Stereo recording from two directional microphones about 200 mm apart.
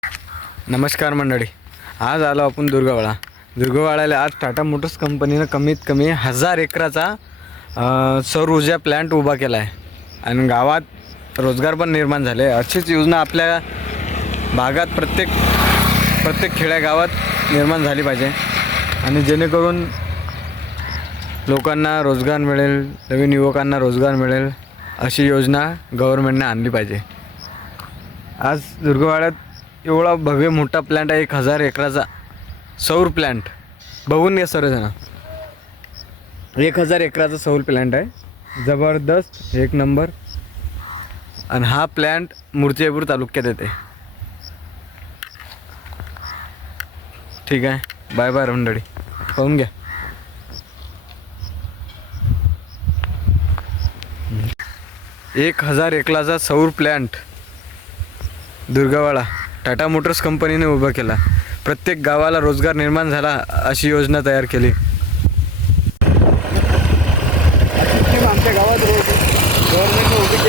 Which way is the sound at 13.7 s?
35° left (ahead or behind).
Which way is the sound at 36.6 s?
35° left (ahead or behind).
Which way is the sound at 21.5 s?
5° left (ahead or behind).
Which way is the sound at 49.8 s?
40° left (ahead or behind).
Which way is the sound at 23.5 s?
5° left (ahead or behind).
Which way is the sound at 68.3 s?
40° right (ahead or behind).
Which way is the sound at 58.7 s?
Centre (ahead or behind).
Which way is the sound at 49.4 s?
25° left (ahead or behind).